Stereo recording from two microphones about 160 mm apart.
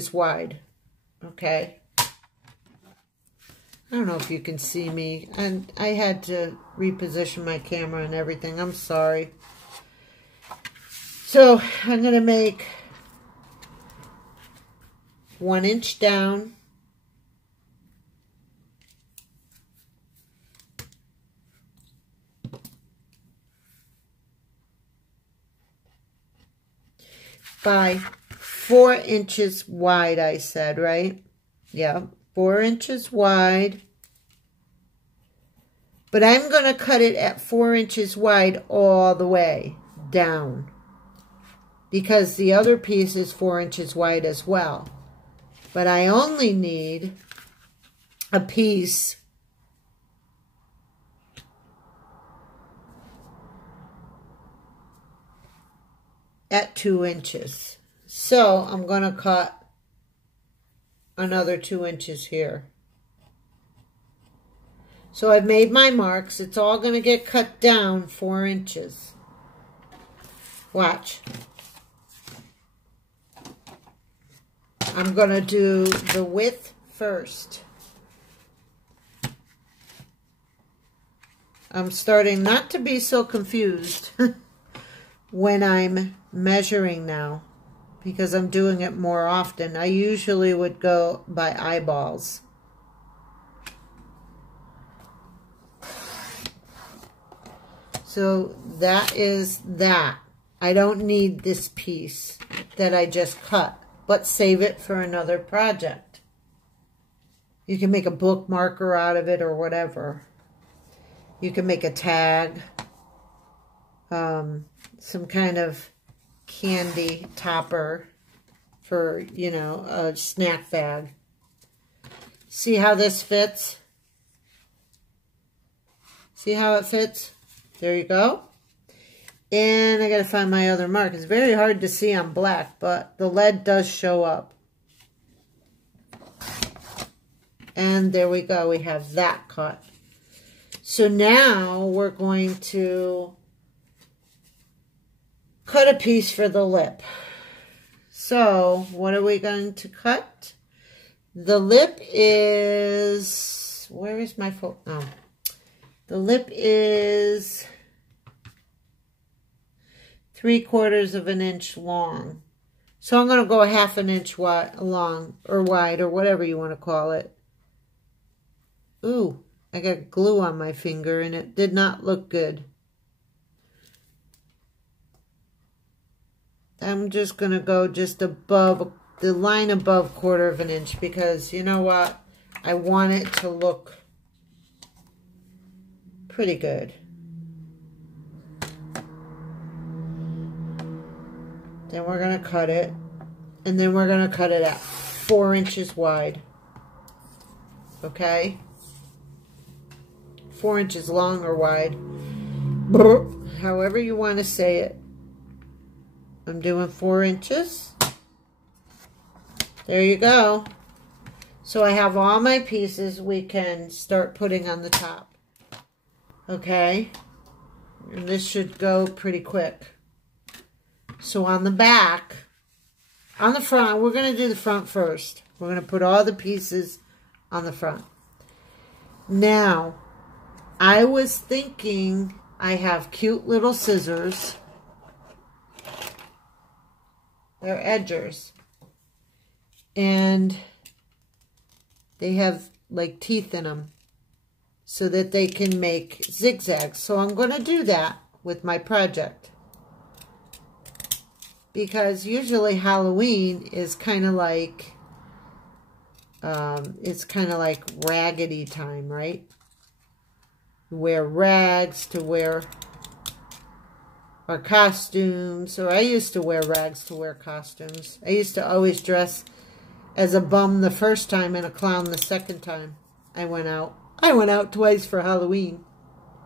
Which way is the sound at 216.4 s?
30° left (ahead or behind).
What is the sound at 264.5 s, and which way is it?
Speech, 30° left (ahead or behind).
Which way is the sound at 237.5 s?
25° left (ahead or behind).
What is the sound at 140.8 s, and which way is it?
Speech, 30° left (ahead or behind).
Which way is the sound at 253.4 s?
25° left (ahead or behind).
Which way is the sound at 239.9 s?
35° left (ahead or behind).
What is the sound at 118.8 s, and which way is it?
Speech, 30° left (ahead or behind).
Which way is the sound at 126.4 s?
35° left (ahead or behind).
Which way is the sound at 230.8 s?
20° left (ahead or behind).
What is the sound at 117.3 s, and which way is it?
Speech, 20° left (ahead or behind).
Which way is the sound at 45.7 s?
30° left (ahead or behind).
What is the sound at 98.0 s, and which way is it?
Speech, 20° left (ahead or behind).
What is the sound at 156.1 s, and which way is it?
Speech, 15° left (ahead or behind).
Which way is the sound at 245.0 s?
25° left (ahead or behind).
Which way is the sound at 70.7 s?
40° left (ahead or behind).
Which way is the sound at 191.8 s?
25° left (ahead or behind).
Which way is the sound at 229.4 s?
25° left (ahead or behind).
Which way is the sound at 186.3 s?
25° left (ahead or behind).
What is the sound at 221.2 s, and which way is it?
Speech, 30° left (ahead or behind).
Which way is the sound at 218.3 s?
25° left (ahead or behind).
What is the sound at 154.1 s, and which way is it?
Speech, 30° left (ahead or behind).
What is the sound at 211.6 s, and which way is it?
Speech, 30° left (ahead or behind).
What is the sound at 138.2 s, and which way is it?
Speech, 30° left (ahead or behind).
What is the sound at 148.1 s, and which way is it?
Speech, 20° left (ahead or behind).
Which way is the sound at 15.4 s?
35° left (ahead or behind).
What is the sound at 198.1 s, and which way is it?
Speech, 30° left (ahead or behind).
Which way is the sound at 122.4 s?
30° left (ahead or behind).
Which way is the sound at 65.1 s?
30° left (ahead or behind).